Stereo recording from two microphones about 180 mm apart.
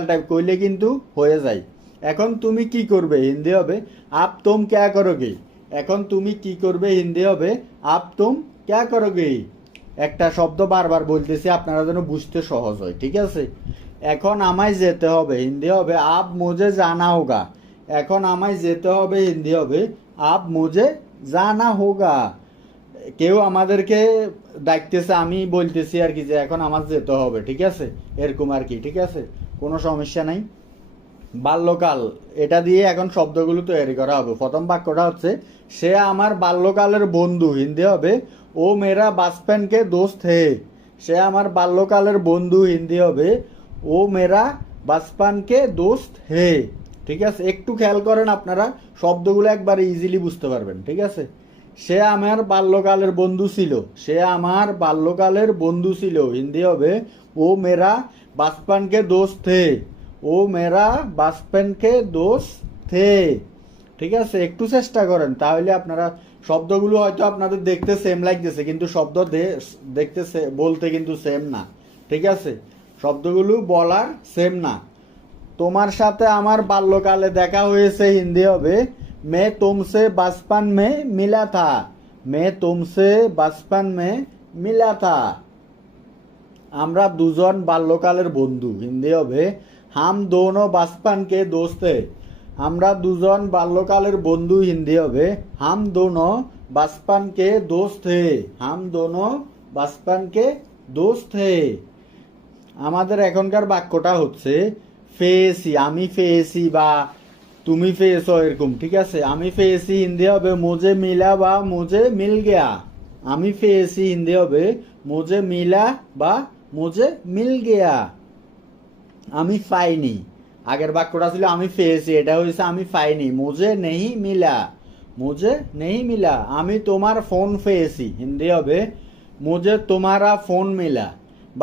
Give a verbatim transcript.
Type করলে কিন্তু হয়ে যায়। এখন তুমি কি করবে, হিন্দি হবে আপ তুম ক্যা করোগে। এখন তুমি কি করবে, হিন্দি হবে আপ তুম ক্যা করোগে। একটা শব্দ বারবার বলতেছি আপনারা যেন বুঝতে সহজ হয়, ঠিক আছে। এখন আমায় যেতে হবে, হিন্দি হবে আপ মুঝে জানা হোগা। এখন আমায় যেতে হবে, হিন্দি হবে আপ মুঝে জানা হোগা। কেউ আমাদেরকে ডাকতেছে, আমি বলতেছি আর কি যে এখন আমার যেতে হবে, ঠিক আছে, এরকম আর কি, ঠিক আছে, কোনো সমস্যা নাই। বাল্যকাল এটা দিয়ে এখন শব্দগুলো তৈরি করা হবে। প্রথম বাক্যটা হচ্ছে সে আমার বাল্যকালের বন্ধু, হিন্দি হবে ও মেরা বাচপনকে দোস্ত হে। সে আমার বাল্যকালের বন্ধু, হিন্দি হবে ও মেরা বাচপনকে দোস্ত হে, ঠিক আছে। একটু খেয়াল করেন আপনারা, শব্দগুলো একবারে ইজিলি বুঝতে পারবেন, ঠিক আছে। সে আমার বাল্যকালের বন্ধু ছিল, সে আমার বাল্যকালের বন্ধু ছিল, হিন্দি হবে ও মেরা বাচপনকে দোস্ত হে। ও মেরা বাচপনকে দোস্ত থে, ঠিক আছে। একটু চেষ্টা করেন, তাহলে আপনারা শব্দগুলো হয়তো আপনাদের দেখতে সেম লাগতেছে, কিন্তু শব্দ দেখতে বলতে কিন্তু সেম না, ঠিক আছে। শব্দগুলো বলার সেম না। তোমার সাথে আমার বাল্যকালে দেখা হয়েছে, হিন্দি হবে मैं तुमसे बचपन में मिला था। मैं तुमसे बचपन में मिला था। আমরা দুজন বাল্যকালের বন্ধু, হিন্দি হবে হাম দোনো বাচপন কে দোস্ত হে। আমরা দুজন বাল্যকালের বন্ধু, হিন্দি হবে হাম দোনো বাচপন কে দোস্ত হে। হাম দোনো বাচপন কে দোস্ত হে। আমাদের এখনকার বাক্যটা হচ্ছে পেয়েছি, আমি পেয়েছি বা তুমি পেয়েছো এরকম, ঠিক আছে। আমি পেয়েছি, হিন্দি হবে মুঝে মিলা বা মুঝে মিল গয়া। আমি পেয়েছি, হিন্দি হবে মুঝে মিলা বা মুঝে মিল গয়া। আমি পাইনি, আগের বাক্যটা ছিল আমি পেয়েছি, এটা হয়েছে আমি পাইনি, মুঝে নেই মিলা। মুঝে নেই মিলা। আমি তোমার ফোন পেয়েছি, হিন্দি হবে মুঝে তোমারা ফোন মিলা।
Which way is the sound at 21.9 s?
25° right (ahead or behind).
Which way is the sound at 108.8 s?
35° right (ahead or behind).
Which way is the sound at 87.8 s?
30° right (ahead or behind).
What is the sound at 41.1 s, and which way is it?
Speech, 30° right (ahead or behind).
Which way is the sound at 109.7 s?
30° right (ahead or behind).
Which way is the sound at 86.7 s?
30° right (ahead or behind).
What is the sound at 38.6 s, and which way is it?
Speech, 35° right (ahead or behind).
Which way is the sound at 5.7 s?
35° right (ahead or behind).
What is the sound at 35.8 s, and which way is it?
Speech, 35° right (ahead or behind).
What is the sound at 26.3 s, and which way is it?
A man's voice, 35° right (ahead or behind).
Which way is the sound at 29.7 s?
25° right (ahead or behind).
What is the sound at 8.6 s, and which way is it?
A man's voice, 35° right (ahead or behind).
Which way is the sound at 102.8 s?
30° right (ahead or behind).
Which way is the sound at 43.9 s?
30° right (ahead or behind).